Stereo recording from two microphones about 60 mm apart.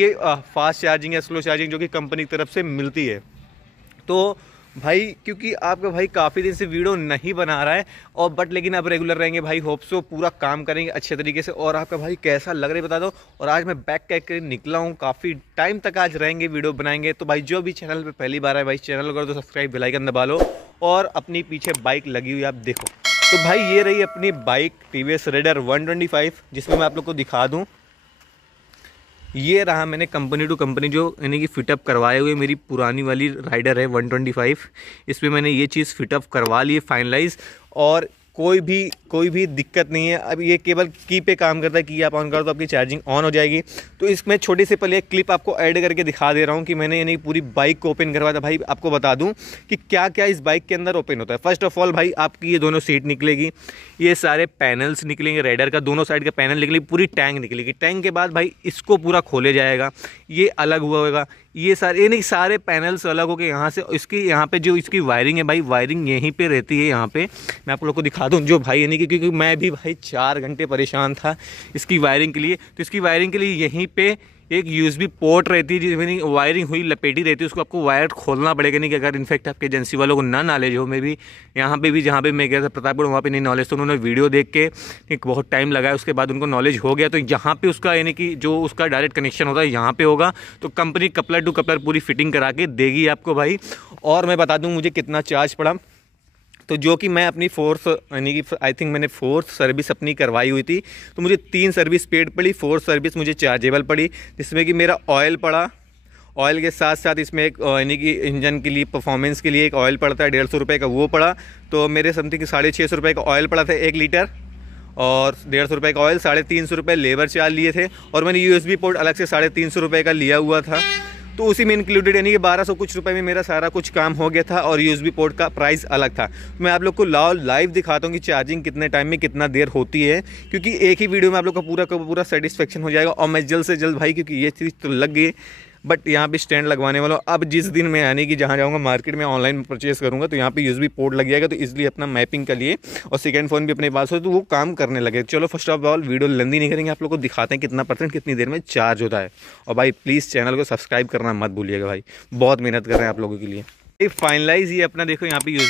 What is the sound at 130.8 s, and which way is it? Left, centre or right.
A man's voice, right.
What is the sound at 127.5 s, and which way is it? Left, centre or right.
Speech, right.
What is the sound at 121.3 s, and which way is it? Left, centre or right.
A man's voice, right.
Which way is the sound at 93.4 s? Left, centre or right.
Right.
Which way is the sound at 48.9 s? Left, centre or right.
Right.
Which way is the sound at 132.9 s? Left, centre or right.
Right.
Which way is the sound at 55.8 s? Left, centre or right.
Right.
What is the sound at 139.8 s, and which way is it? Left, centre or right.
Speech, right.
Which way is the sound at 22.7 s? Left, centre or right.
Centre.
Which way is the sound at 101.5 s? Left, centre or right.
Right.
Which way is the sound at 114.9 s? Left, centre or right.
Right.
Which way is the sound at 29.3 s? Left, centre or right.
Right.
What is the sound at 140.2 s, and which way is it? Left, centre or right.
Speech, right.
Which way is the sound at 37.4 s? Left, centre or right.
Right.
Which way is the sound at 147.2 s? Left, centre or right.
Right.